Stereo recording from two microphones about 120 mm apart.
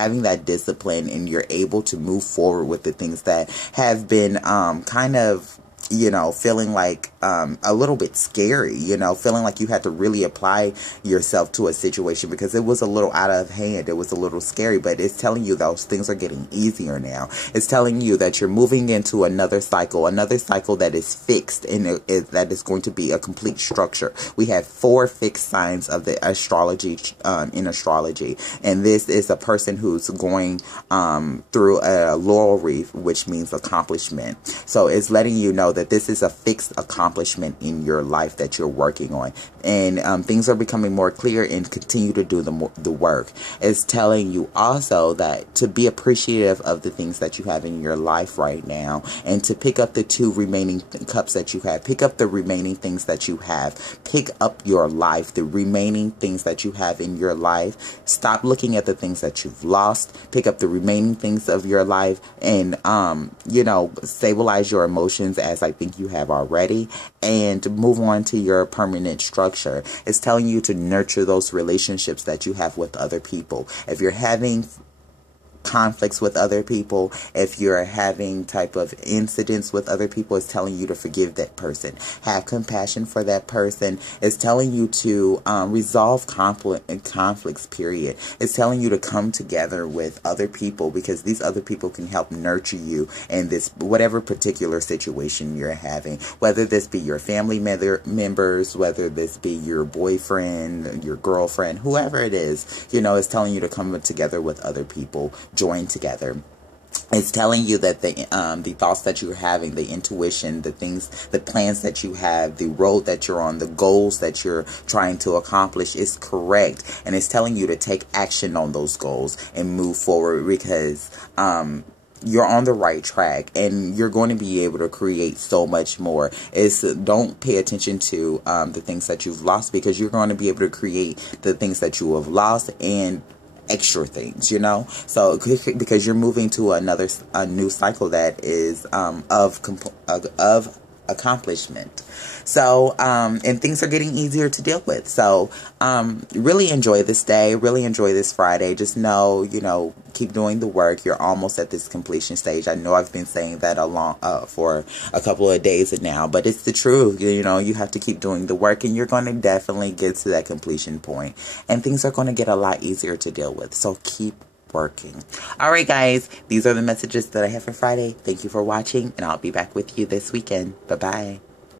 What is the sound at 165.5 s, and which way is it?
Speech, 10° left (ahead or behind).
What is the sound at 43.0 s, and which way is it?
Speech, 40° left (ahead or behind).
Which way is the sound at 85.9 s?
40° left (ahead or behind).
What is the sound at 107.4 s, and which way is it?
Speech, 30° left (ahead or behind).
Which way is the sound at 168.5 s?
15° left (ahead or behind).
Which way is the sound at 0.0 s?
40° left (ahead or behind).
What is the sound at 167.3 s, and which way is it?
Speech, 25° left (ahead or behind).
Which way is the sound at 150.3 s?
35° left (ahead or behind).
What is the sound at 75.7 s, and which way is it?
Speech, 30° left (ahead or behind).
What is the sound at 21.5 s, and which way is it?
Speech, 30° left (ahead or behind).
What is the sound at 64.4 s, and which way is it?
Speech, 40° left (ahead or behind).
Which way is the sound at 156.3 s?
40° left (ahead or behind).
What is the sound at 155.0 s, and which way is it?
Speech, 90° left.